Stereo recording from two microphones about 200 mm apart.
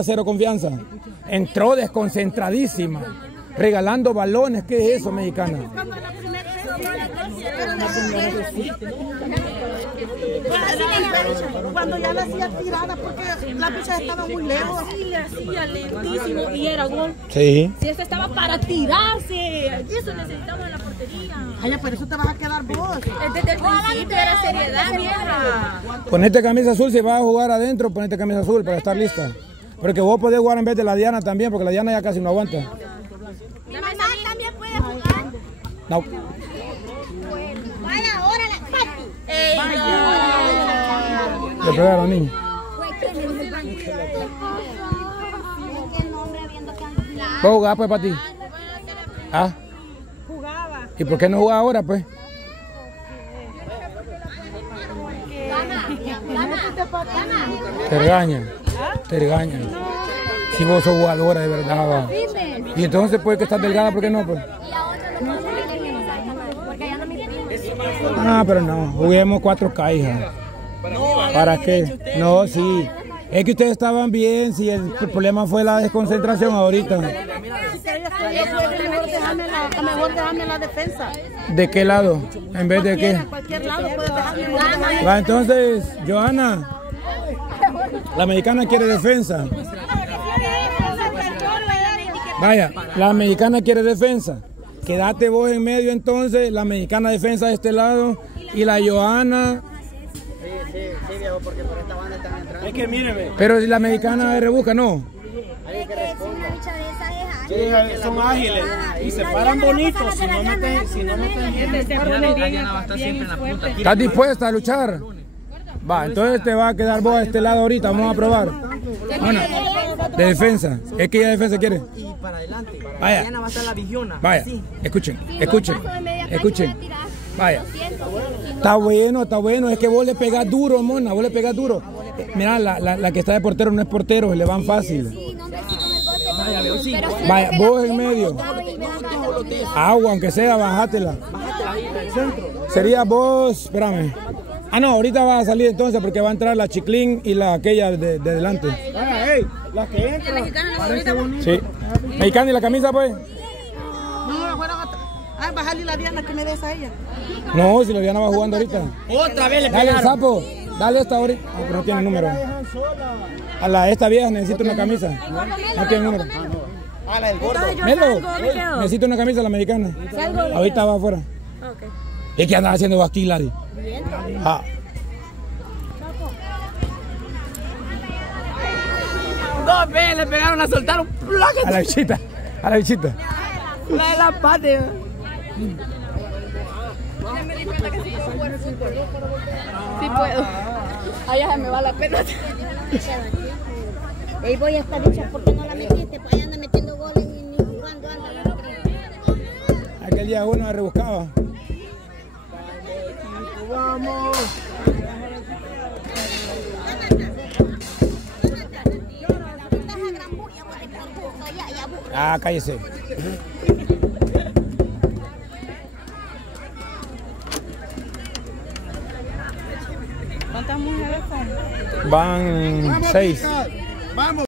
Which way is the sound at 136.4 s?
20° left (ahead or behind).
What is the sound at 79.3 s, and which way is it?
A man's voice, 10° left (ahead or behind).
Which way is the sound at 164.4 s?
50° right (ahead or behind).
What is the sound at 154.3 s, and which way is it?
Music, 5° right (ahead or behind).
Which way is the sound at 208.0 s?
60° left (ahead or behind).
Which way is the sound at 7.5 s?
15° left (ahead or behind).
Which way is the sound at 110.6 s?
50° right (ahead or behind).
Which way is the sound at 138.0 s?
25° right (ahead or behind).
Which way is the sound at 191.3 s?
25° right (ahead or behind).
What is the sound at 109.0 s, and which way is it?
Speech, 50° right (ahead or behind).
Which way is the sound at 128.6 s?
20° right (ahead or behind).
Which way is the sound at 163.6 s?
20° right (ahead or behind).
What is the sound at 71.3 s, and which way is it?
A man's voice, 15° right (ahead or behind).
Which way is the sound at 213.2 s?
45° left (ahead or behind).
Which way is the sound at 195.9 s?
30° left (ahead or behind).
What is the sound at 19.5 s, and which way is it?
A woman's voice, 50° right (ahead or behind).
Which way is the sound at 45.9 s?
10° left (ahead or behind).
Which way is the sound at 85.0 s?
15° right (ahead or behind).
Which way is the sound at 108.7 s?
65° right (ahead or behind).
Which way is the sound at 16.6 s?
25° right (ahead or behind).